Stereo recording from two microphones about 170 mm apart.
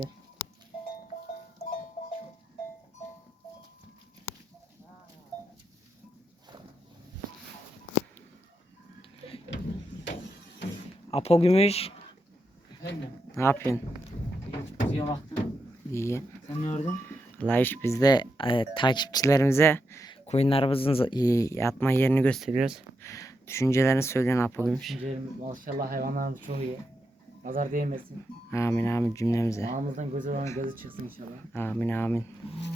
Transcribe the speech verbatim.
Apo Gümüş. Efendim? Ne yapıyorsun? İyi, baktım. İyi. Sen ne gördün? Vallahi iş biz de e, takipçilerimize koyunlarımızın e, yatma yerini gösteriyoruz. Düşüncelerini söyleyen Apo Gümüş. Düşüncelerim maşallah, hayvanlarımız çok iyi. Nazar değmesin. Amin amin cümlemize. Ağımızdan gözü olan gözü çıksın inşallah. Amin amin.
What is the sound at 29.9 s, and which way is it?
Speech, 50° right (ahead or behind).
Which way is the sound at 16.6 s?
35° left (ahead or behind).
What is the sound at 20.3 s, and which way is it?
Speech, 35° left (ahead or behind).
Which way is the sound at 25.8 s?
60° right (ahead or behind).